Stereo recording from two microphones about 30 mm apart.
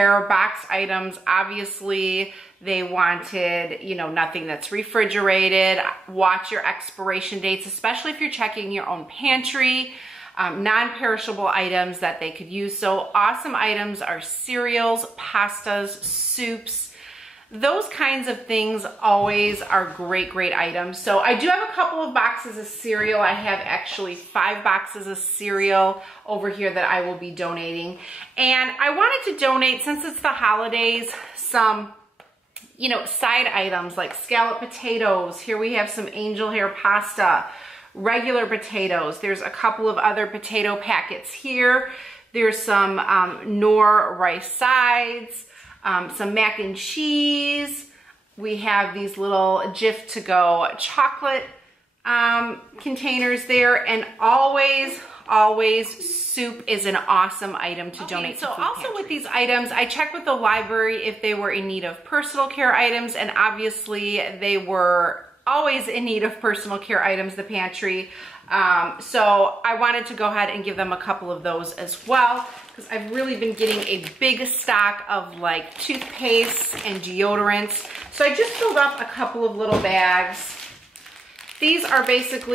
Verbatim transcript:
Their box items, obviously, they wanted, you know, nothing that's refrigerated. Watch your expiration dates, especially if you're checking your own pantry. Um, non-perishable items that they could use. So awesome items are cereals, pastas, soups. Those kinds of things always are great, great items. So I do have a couple of boxes of cereal. I have actually five boxes of cereal over here that I will be donating. And I wanted to donate, since it's the holidays, some, you know, side items like scalloped potatoes. Here we have some angel hair pasta, regular potatoes. There's a couple of other potato packets here. There's some um, Knorr rice sides, um, some mac and cheese. We have these little Jif to go chocolate um, containers there, and always, always soup is an awesome item to okay, donate to food pantries. So also with these items, I checked with the library if they were in need of personal care items, and obviously they were always in need of personal care items, the pantry. Um, so I wanted to go ahead and give them a couple of those as well, because I've really been getting a big stock of like toothpaste and deodorants. So I just filled up a couple of little bags. These are basically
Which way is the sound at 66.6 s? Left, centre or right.
Centre.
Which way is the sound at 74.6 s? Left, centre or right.
Right.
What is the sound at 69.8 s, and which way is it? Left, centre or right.
Speech, right.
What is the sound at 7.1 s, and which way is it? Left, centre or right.
A woman's voice, right.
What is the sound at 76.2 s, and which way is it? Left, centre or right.
A woman's voice, right.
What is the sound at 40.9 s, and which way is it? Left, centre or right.
A woman's voice, centre.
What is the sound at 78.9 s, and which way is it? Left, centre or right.
Speech, centre.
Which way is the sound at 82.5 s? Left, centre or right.
Centre.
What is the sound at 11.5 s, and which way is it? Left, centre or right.
A woman's voice, centre.